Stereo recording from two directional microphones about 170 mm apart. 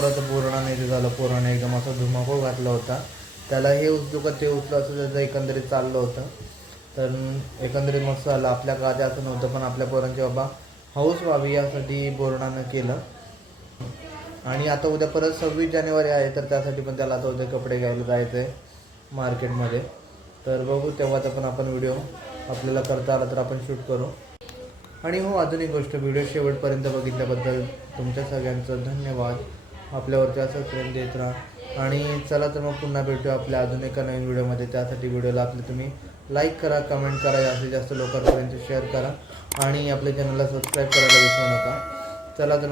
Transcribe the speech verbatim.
परत पुराणा नाही झालं, पुराणा एकदम असा धुमाकूळ घातला होता. त्याला हे उचलू का ते उचलू असं त्याचं एकंदरीत चाललं होतं. तर एकंदरीत मस्त झालं. आपल्या काळात असं नव्हतं, पण आपल्या पोरांची बाबा हौस व्हावी यासाठी बोरणानं केलं. आणि आता उद्या परत सव्वीस जानेवारी आहे, तर त्यासाठी पण त्याला आता उद्या कपडे घ्यायला जायचं आहे मार्केटमध्ये. तर बघू तेव्हाचा पण आपण व्हिडिओ आपल्याला करता आला तर आपण शूट करू. आणि हो, अजून एक गोष्ट, व्हिडिओ शेवटपर्यंत बघितल्याबद्दल तुमच्या सगळ्यांचं धन्यवाद. आपल्यावरती असं प्रेम देत राहा. आणि चला तर मग पुन्हा भेटूया आपल्या अजून एका नवीन व्हिडिओमध्ये. त्यासाठी व्हिडिओला आपले तुम्ही लाईक करा, कमेंट करा, जास्तीत जास्त लोकांपर्यंत शेअर करा आणि आपल्या चॅनलला सबस्क्राईब करायला विसरू नका. चला तर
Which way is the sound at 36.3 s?
25° right (ahead or behind).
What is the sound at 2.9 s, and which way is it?
A man's voice, 20° right (ahead or behind).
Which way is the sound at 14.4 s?
25° right (ahead or behind).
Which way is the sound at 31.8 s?
25° right (ahead or behind).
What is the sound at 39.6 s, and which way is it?
A man's voice, 25° right (ahead or behind).